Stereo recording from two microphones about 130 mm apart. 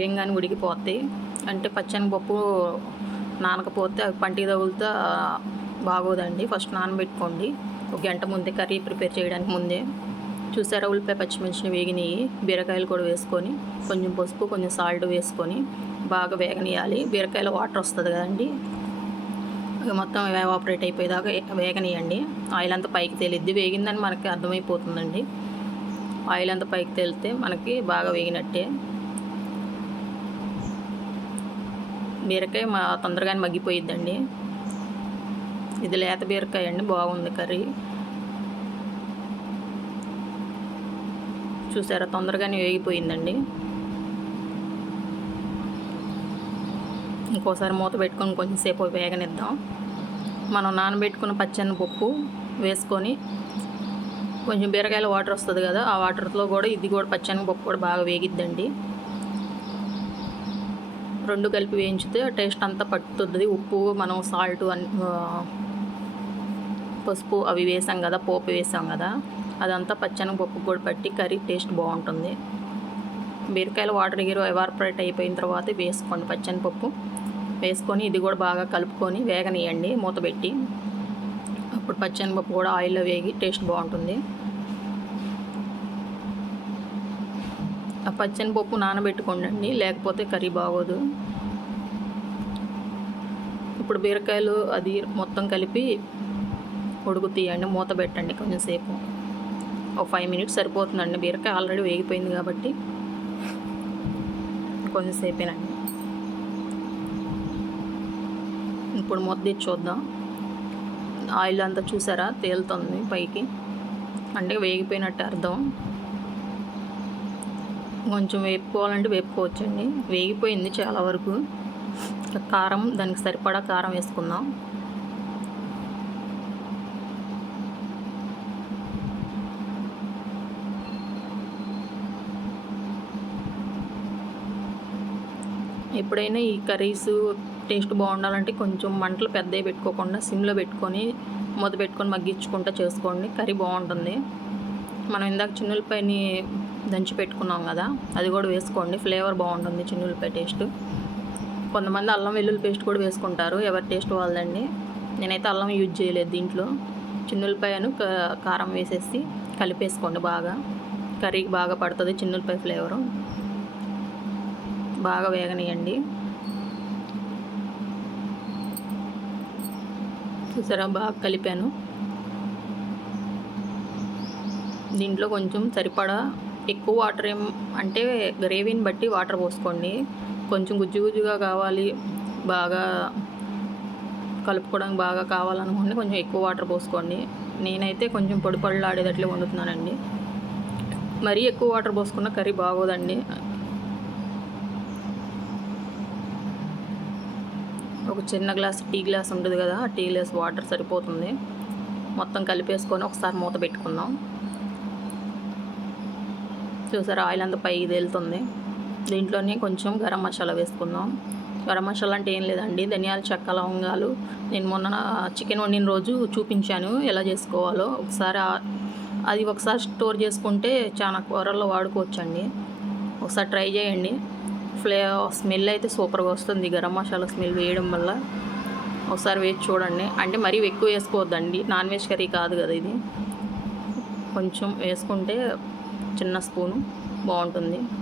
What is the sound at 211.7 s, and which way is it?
A woman's voice, centre (ahead or behind).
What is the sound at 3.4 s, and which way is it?
Speech, centre (ahead or behind).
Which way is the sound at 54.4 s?
5° right (ahead or behind).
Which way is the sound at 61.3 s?
5° right (ahead or behind).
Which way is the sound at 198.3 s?
Centre (ahead or behind).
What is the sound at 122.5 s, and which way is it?
A woman's voice, 5° right (ahead or behind).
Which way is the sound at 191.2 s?
5° right (ahead or behind).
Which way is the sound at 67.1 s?
5° right (ahead or behind).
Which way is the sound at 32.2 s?
Centre (ahead or behind).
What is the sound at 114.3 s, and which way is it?
Speech, centre (ahead or behind).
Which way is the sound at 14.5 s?
Centre (ahead or behind).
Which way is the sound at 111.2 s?
Centre (ahead or behind).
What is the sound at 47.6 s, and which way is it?
Speech, 10° right (ahead or behind).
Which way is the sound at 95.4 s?
5° right (ahead or behind).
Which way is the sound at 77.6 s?
5° right (ahead or behind).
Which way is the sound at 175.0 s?
Centre (ahead or behind).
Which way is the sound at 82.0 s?
5° right (ahead or behind).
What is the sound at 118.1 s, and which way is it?
Speech, centre (ahead or behind).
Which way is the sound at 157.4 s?
5° left (ahead or behind).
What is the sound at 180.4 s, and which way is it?
Speech, 5° left (ahead or behind).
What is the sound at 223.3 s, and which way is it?
Speech, centre (ahead or behind).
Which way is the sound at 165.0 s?
Centre (ahead or behind).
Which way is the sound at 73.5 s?
5° right (ahead or behind).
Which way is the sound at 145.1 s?
5° left (ahead or behind).